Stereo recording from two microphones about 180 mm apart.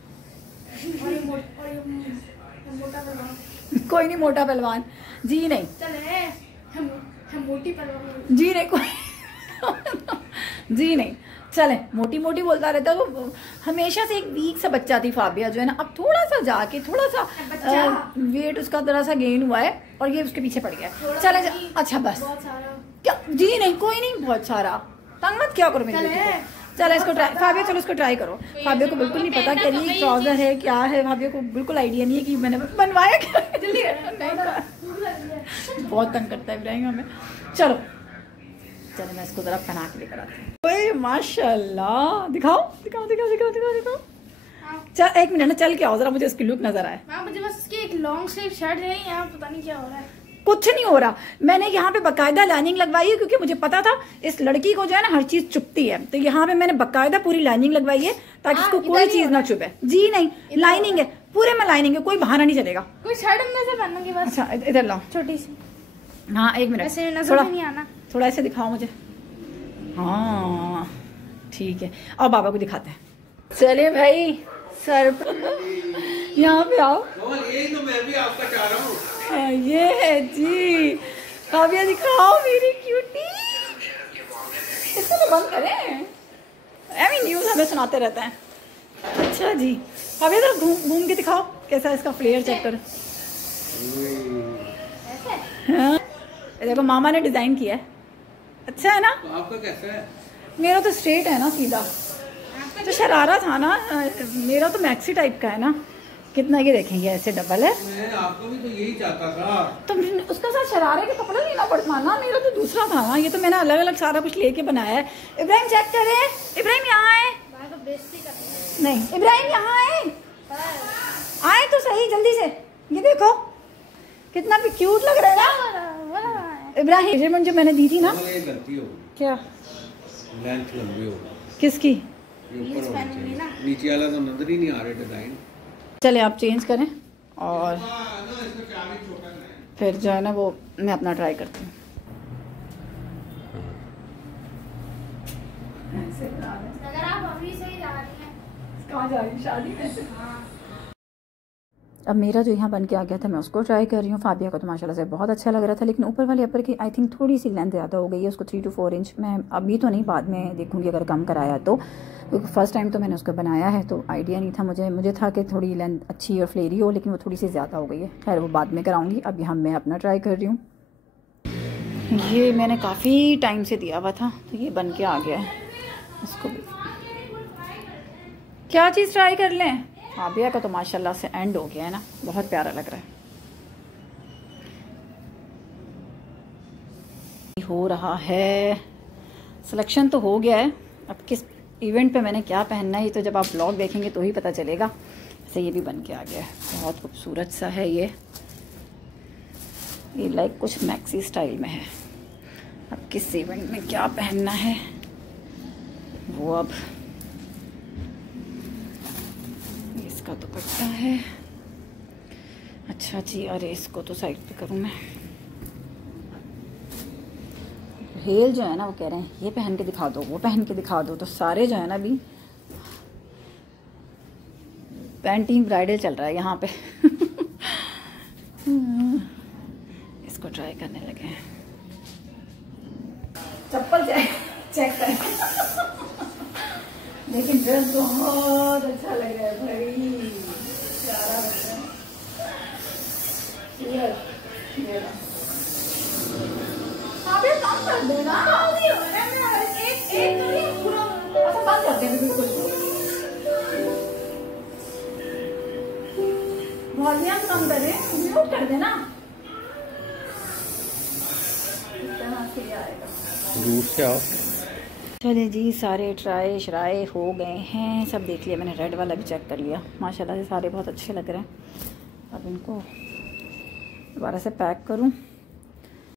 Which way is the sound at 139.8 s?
Centre (ahead or behind).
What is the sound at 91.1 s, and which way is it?
A woman's voice, centre (ahead or behind).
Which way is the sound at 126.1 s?
15° right (ahead or behind).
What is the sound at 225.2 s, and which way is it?
A woman's voice, 15° right (ahead or behind).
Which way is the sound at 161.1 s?
Centre (ahead or behind).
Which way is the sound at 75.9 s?
25° right (ahead or behind).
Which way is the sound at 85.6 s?
15° right (ahead or behind).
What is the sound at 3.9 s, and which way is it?
A woman's voice, 5° right (ahead or behind).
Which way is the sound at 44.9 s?
Centre (ahead or behind).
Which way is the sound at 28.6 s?
40° right (ahead or behind).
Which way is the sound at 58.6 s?
20° left (ahead or behind).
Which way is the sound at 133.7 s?
60° right (ahead or behind).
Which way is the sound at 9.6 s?
Centre (ahead or behind).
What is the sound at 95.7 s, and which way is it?
Speech, centre (ahead or behind).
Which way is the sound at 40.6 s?
Centre (ahead or behind).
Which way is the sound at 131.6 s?
5° right (ahead or behind).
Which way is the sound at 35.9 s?
Centre (ahead or behind).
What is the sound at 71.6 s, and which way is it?
A woman's voice, centre (ahead or behind).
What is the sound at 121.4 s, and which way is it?
A woman's voice, 5° left (ahead or behind).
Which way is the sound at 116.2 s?
5° right (ahead or behind).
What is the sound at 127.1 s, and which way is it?
Speech, 15° right (ahead or behind).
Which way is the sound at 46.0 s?
Centre (ahead or behind).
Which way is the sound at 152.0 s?
15° left (ahead or behind).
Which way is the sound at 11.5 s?
10° right (ahead or behind).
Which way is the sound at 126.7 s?
Centre (ahead or behind).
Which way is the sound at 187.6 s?
5° right (ahead or behind).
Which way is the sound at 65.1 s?
20° right (ahead or behind).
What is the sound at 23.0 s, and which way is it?
A woman's voice, 5° left (ahead or behind).